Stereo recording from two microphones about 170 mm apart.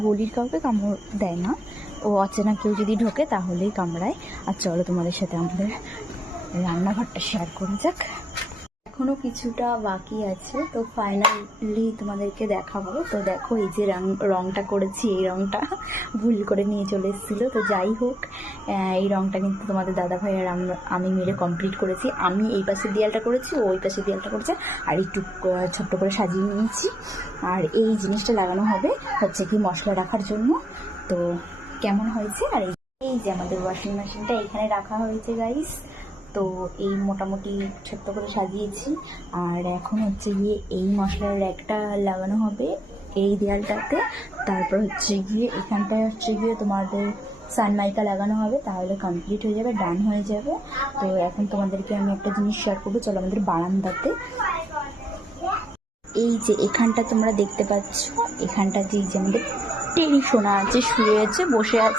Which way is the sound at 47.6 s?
20° right (ahead or behind).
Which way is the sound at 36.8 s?
10° right (ahead or behind).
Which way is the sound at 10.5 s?
15° right (ahead or behind).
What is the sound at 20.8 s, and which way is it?
Speech, 10° right (ahead or behind).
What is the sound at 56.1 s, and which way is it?
Speech, 20° right (ahead or behind).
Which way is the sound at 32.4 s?
15° right (ahead or behind).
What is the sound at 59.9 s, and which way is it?
Speech, 10° right (ahead or behind).